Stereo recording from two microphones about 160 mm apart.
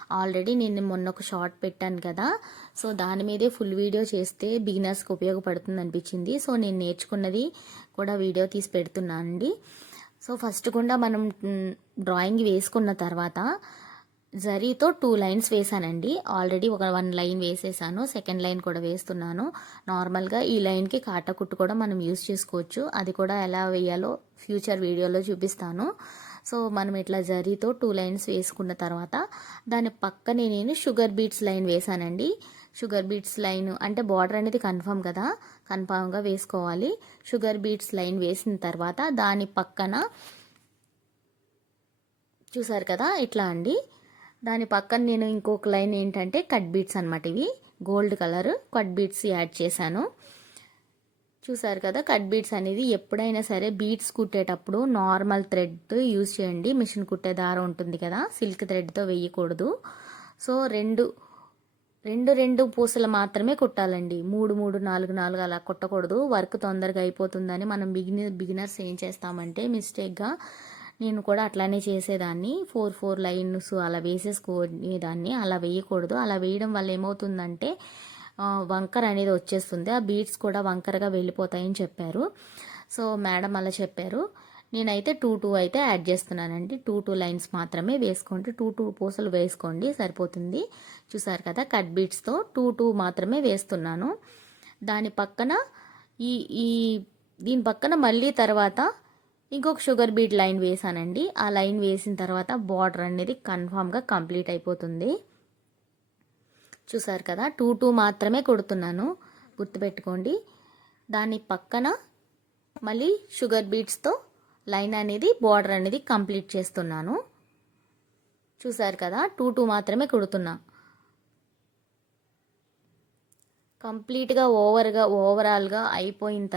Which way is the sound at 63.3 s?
25° right (ahead or behind).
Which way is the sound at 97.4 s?
30° right (ahead or behind).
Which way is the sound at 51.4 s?
25° right (ahead or behind).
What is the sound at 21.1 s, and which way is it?
Speech, 25° right (ahead or behind).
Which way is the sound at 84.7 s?
25° right (ahead or behind).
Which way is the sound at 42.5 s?
25° right (ahead or behind).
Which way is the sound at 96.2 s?
30° right (ahead or behind).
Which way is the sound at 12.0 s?
30° right (ahead or behind).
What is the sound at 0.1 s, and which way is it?
A woman's voice, 25° right (ahead or behind).